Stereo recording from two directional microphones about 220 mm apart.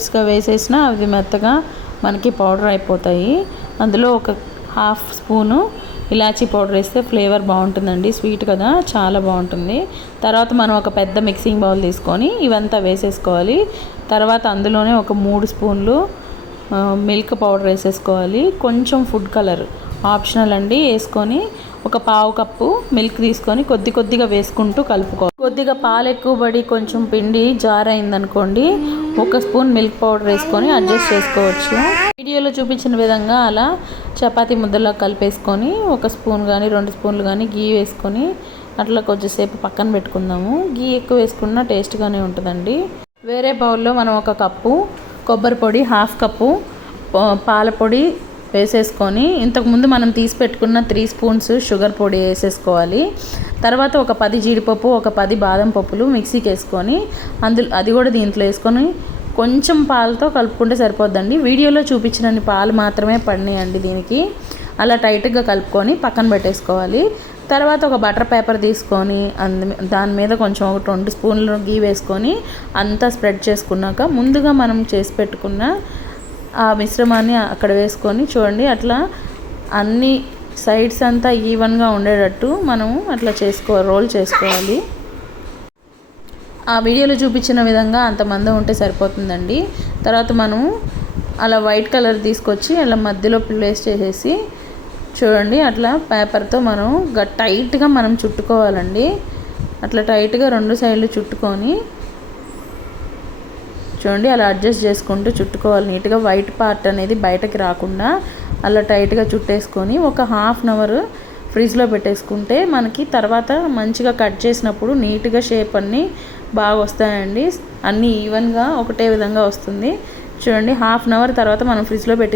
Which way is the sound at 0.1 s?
30° left (ahead or behind).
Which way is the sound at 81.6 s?
5° left (ahead or behind).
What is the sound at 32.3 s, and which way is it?
A woman's voice, 20° left (ahead or behind).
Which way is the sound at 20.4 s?
20° left (ahead or behind).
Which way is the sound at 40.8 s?
20° left (ahead or behind).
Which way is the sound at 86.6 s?
15° left (ahead or behind).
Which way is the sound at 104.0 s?
10° left (ahead or behind).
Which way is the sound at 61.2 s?
10° left (ahead or behind).